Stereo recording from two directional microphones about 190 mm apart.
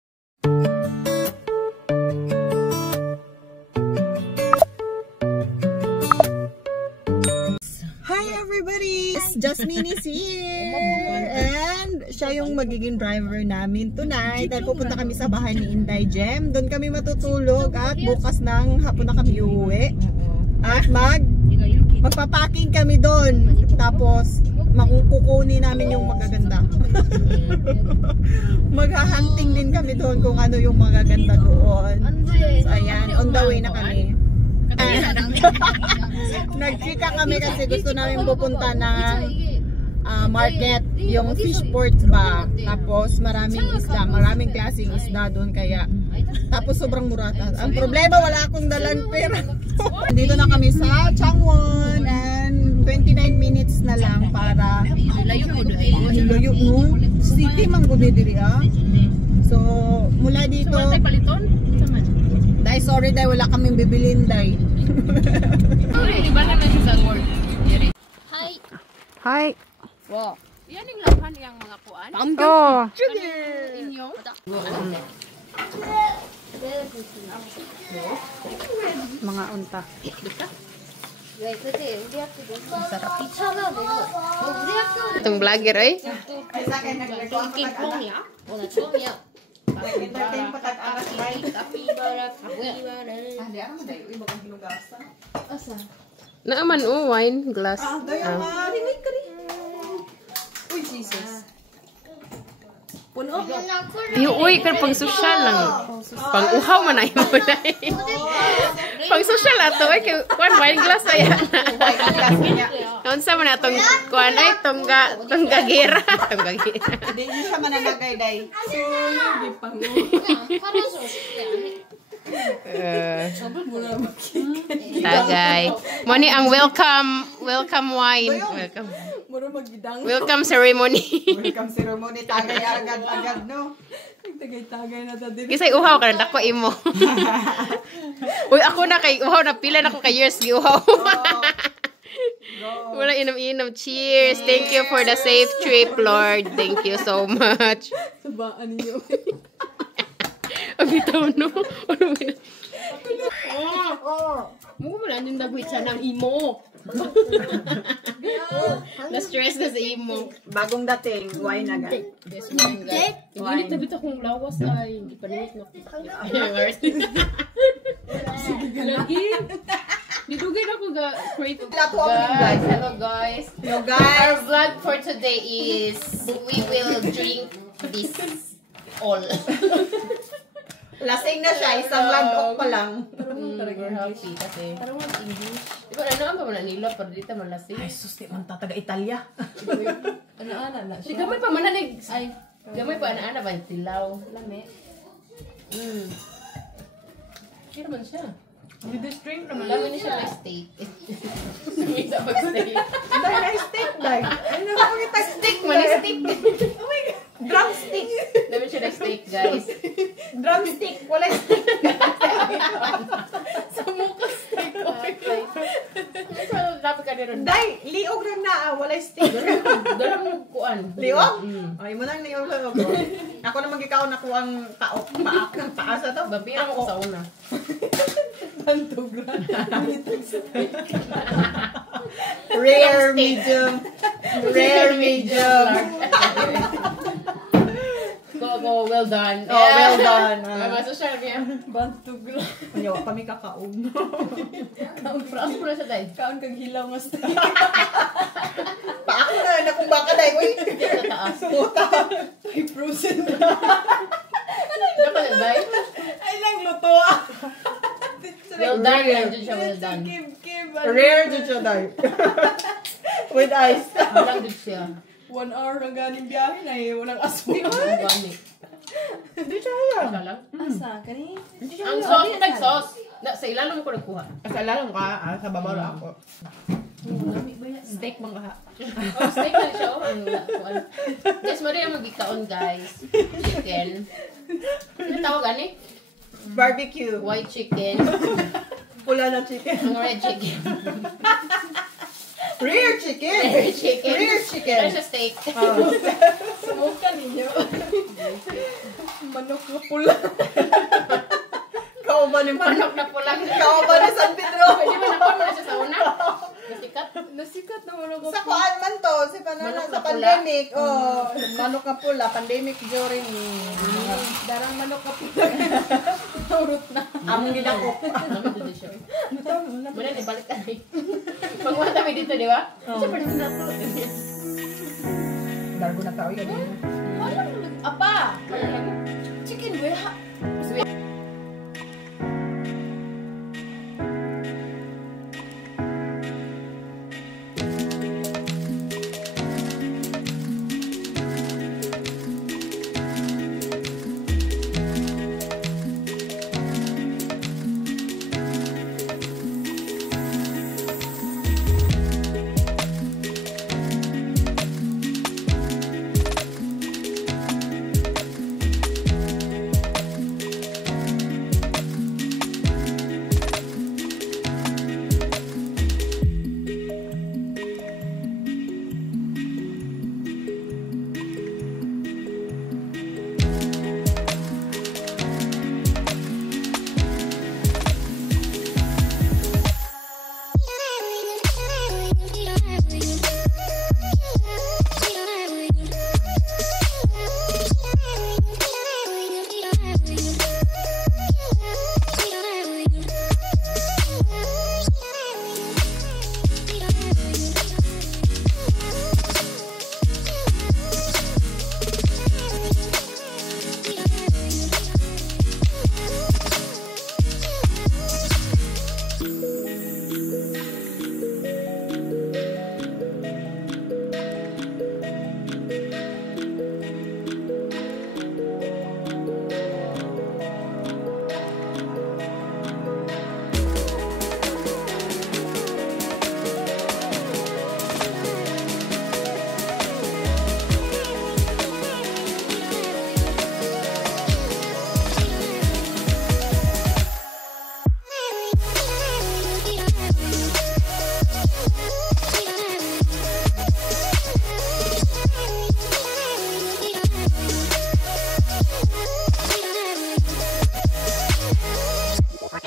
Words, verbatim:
everybody! Jasmine is here! And siya yung magiging driver namin tonight. Dahil pupunta kami sa bahay ni Inday Jem. Doon kami matutulog at bukas ng hapon na kami uuwi. At mag magpapaking kami doon. Tapos makukukunin namin yung magaganda. Maghahunting din kami doon kung ano yung magaganda doon. So ayan, on the way na kami. Nagchika kami kasi gusto namin pupunta ng uh, market, yung fish ports ba. Tapos maraming isda, maraming klaseng isda doon kaya. Tapos sobrang mura. Ang problema, wala akong dalang pera. Dito na kami sa Changwon and twenty-nine minutes na lang para layo mo. City man gud diri ah. So mula dito dahil sorry dahil wala kaming bibilin dahil. Hi. Hi. Wow. Yan yung laman yung mga kuan. Oh. Inyo. Mga unta. Itong vlogger ay? Naaman o wine glass. Ah, uy Jesus. Puno. Yung uy kan pang social lang. Pang uhaw man ay mo na. Pang social ato ay kuan wine glass ay na. Unsa man atong kuan ay tongga tongga gera, tongga gera. Di siya mananagay day. So di pang. Uh, tagay. Moni ang welcome welcome wine. Welcome. Welcome ceremony. Welcome ceremony tagay agad-agad no. Tagay-tagay na ta din. Kisay uhaw ka na dako imo. Uy ako na kay uhaw na pila na ko kay years gi uhaw. Wala inom-inom. Cheers. Thank you for the safe trip, Lord. Thank you so much. Sabaan niyo. Ang bitaw no. Ano mo na? Oh, oh. Mo mo lang yung dagwit sa ng imo. Na-stress na sa imo. Bagong dating, wine agad. Yes, wine agad. Hindi tabit akong lawas ay hindi pa nilit na. Sige lagi. Didugin ako ga create. Guys, hello guys. Hello guys. Our vlog for today is we will drink this all. Lasing na siya, isang landok pa lang. Mm, we're happy kasi. Parang mga English. Diba, ano ang pa mananila? Pero dito malasing. Ay, sus, di man tataga Italia. Ano-ana na siya. Di gamay pa mananig. Ay, gamay pa ana-ana ba? Tilaw. Lame. Hmm. Kira man siya. With this drink naman. Lame na siya may steak. May isa pag-steak. Dahil na steak, dahil. Ano na pakita? Steak man, steak. Oh my God. Drumstick. Never should have steak, guys. Drumstick. Wala steak. Sa mukha steak. Dapat ka nero. Day, liog rin na. Wala steak. Dalang kuan. Liog? Ay mo nang liog lang ako. Ako naman ikaw na kuang taok. Paak ng paasa to. Babirang ko sa una. Bantugran. Rare medium. Rare medium. Go, go, well done. Oh, well done. Uh, social niya. Ayaw kami kakaon. Kaon pras pura sa day. Kaon kag hilaw mas. Pa ako na na kung baka day oy. Sa taas. Sumuta. Ay frozen. Ano dapat day? Ay lang luto. Well done, rare jud siya, well done. Rare jud siya day. With ice. Lang jud siya. One hour na galing biyahe na eh. Walang aso. Hindi Hindi siya yan. Asa? Kani? Ang sauce, nag-sauce. Sa ilalong ko nagkuha. Sa ilalong ka, sa babaw na ako. Steak bang ka? Oh, steak na siya. Guys, mali ang magikaon guys. Chicken. Ano tawag gani? Barbecue. White chicken. Pula na chicken. Ang red chicken. Rare chicken! Rare chicken! Rare chicken! Ano siya steak? Oh. Sumukan ninyo. Manok na pula. Kauban yung manok na pula. Kauban na San Pedro. Hindi man ako na siya sa una. Nasikat? Nasikat na manok na pula. Sa kuan man to. Sa, panana, sa pandemic. Oh, manok na pula. Pandemic during. Mm. Darang manok na pula. Urot na. Among ginakop. Namin dito siya. Muna, nibalik ka rin. Pagmuha kami dito, di ba? Oo. Siyempre na ito. Dargo na tao yan. Apa! Chicken, wala.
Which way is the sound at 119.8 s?
10° left (ahead or behind).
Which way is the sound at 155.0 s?
30° left (ahead or behind).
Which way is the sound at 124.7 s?
5° left (ahead or behind).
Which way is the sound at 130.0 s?
5° left (ahead or behind).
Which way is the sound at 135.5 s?
5° left (ahead or behind).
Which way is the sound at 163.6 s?
30° left (ahead or behind).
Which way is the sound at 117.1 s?
35° right (ahead or behind).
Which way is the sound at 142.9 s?
Centre (ahead or behind).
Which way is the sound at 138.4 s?
10° left (ahead or behind).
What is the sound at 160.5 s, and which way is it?
Speech, 10° right (ahead or behind).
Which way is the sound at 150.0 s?
Centre (ahead or behind).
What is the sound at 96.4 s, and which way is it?
A woman's voice, 25° left (ahead or behind).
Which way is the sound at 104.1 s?
5° left (ahead or behind).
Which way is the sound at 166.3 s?
30° left (ahead or behind).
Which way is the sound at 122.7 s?
10° left (ahead or behind).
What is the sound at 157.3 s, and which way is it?
A woman's voice, 25° left (ahead or behind).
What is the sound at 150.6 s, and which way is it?
A child's voice, centre (ahead or behind).